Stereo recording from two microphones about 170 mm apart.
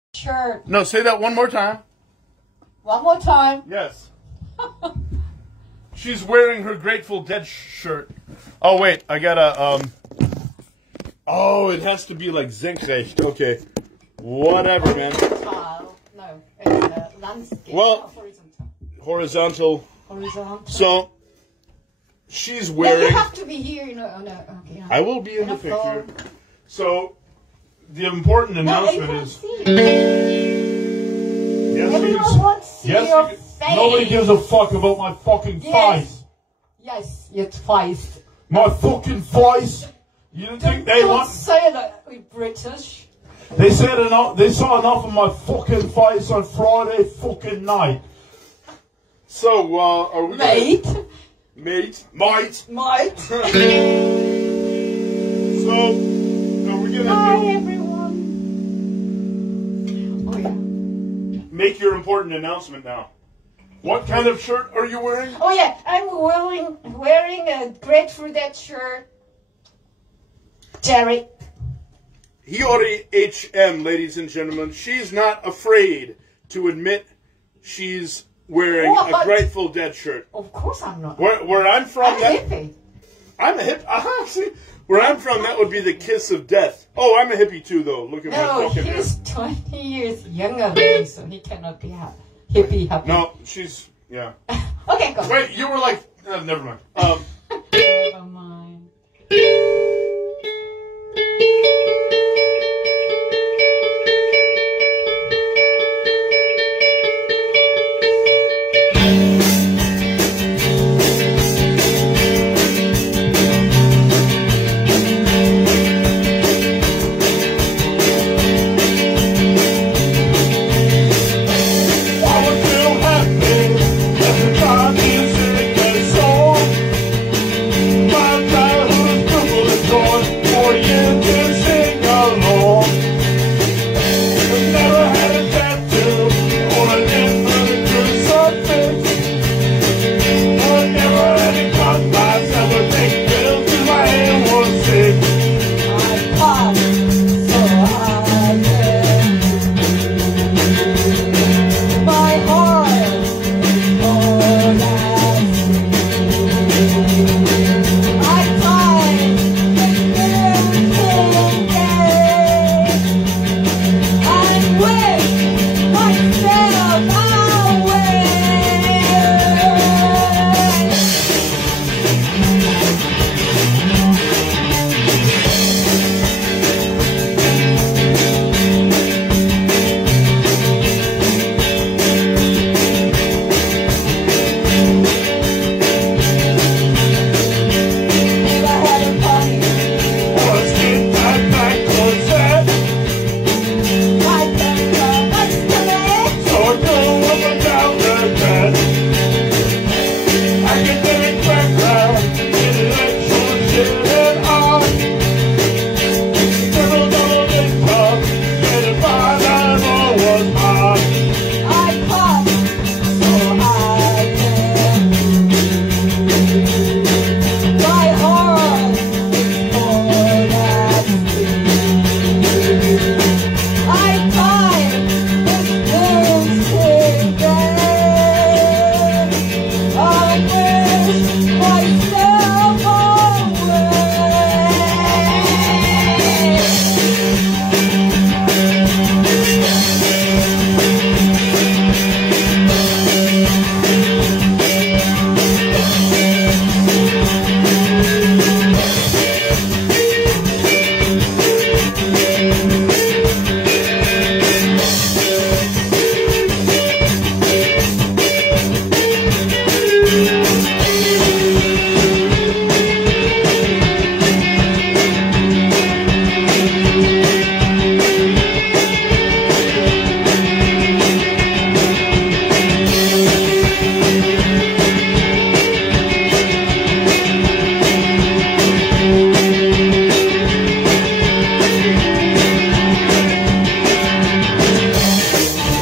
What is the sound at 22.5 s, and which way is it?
Speech, 35° left (ahead or behind).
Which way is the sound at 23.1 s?
10° left (ahead or behind).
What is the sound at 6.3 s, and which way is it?
A man's voice, centre (ahead or behind).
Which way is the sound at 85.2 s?
15° left (ahead or behind).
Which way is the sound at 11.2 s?
35° left (ahead or behind).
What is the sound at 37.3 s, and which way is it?
Speech, 10° left (ahead or behind).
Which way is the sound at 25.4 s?
15° left (ahead or behind).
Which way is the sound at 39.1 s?
Centre (ahead or behind).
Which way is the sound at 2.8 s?
25° left (ahead or behind).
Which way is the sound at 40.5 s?
10° left (ahead or behind).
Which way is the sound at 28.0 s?
10° left (ahead or behind).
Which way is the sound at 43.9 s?
10° left (ahead or behind).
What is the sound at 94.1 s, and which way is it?
Speech, 10° left (ahead or behind).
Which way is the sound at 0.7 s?
Centre (ahead or behind).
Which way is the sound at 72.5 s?
15° left (ahead or behind).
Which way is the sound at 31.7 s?
15° left (ahead or behind).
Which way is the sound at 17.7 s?
35° left (ahead or behind).